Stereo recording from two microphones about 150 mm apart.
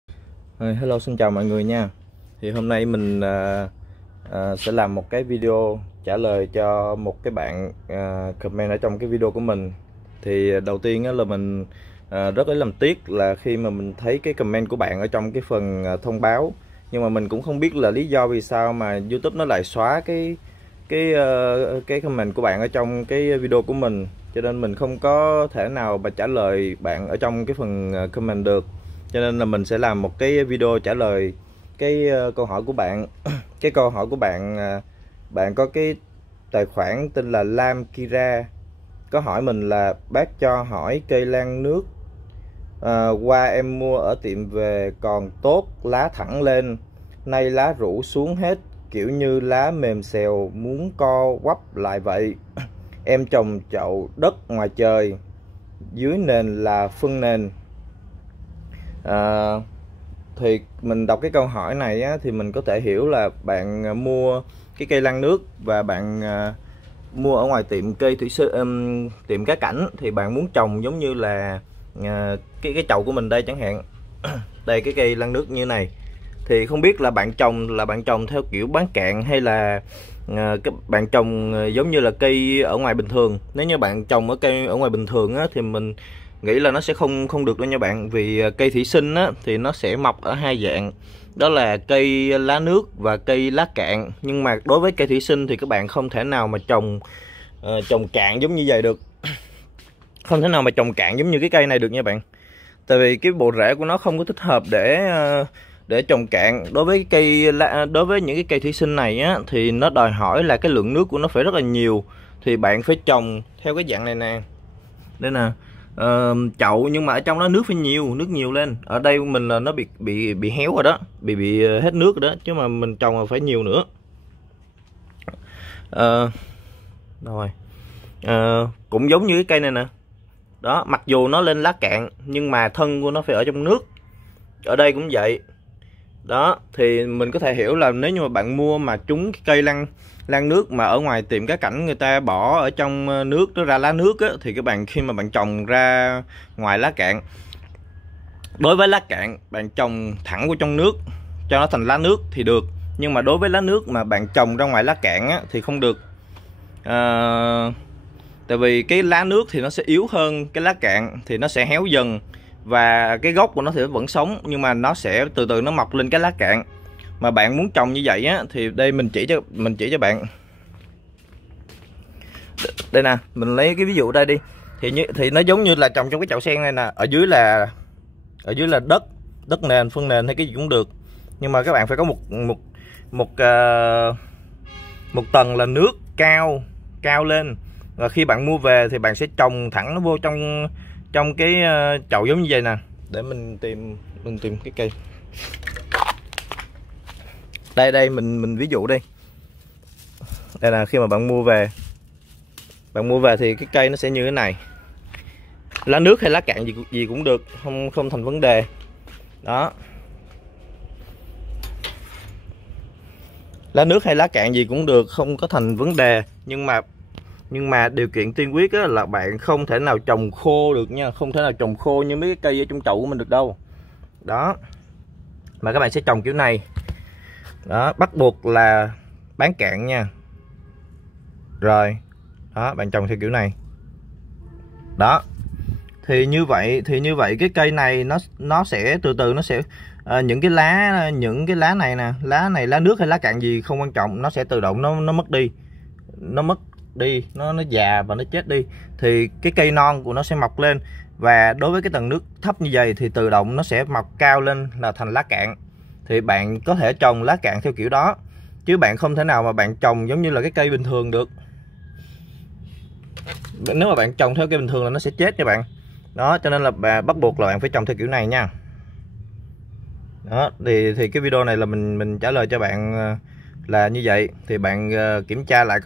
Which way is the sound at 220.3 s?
40° right (ahead or behind).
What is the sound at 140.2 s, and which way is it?
Speech, 20° left (ahead or behind).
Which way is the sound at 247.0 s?
25° right (ahead or behind).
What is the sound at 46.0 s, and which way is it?
Speech, 20° right (ahead or behind).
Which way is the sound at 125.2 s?
10° left (ahead or behind).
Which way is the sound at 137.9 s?
Centre (ahead or behind).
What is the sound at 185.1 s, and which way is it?
Speech, 15° left (ahead or behind).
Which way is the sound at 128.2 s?
Centre (ahead or behind).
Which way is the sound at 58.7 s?
20° right (ahead or behind).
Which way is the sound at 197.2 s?
25° left (ahead or behind).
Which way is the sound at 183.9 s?
10° left (ahead or behind).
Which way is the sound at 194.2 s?
5° right (ahead or behind).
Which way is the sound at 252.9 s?
15° right (ahead or behind).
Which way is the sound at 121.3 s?
15° right (ahead or behind).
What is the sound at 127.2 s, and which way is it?
Speech, 15° left (ahead or behind).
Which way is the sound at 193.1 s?
30° left (ahead or behind).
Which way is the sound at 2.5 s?
Centre (ahead or behind).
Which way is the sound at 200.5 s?
20° left (ahead or behind).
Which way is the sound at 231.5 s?
5° right (ahead or behind).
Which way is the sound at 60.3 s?
20° right (ahead or behind).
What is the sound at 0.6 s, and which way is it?
Speech, 10° right (ahead or behind).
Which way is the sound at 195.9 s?
Centre (ahead or behind).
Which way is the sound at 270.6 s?
10° right (ahead or behind).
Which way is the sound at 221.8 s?
15° right (ahead or behind).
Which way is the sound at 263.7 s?
40° right (ahead or behind).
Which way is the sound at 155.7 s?
5° left (ahead or behind).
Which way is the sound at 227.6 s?
10° right (ahead or behind).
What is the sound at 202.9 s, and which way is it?
Speech, 15° left (ahead or behind).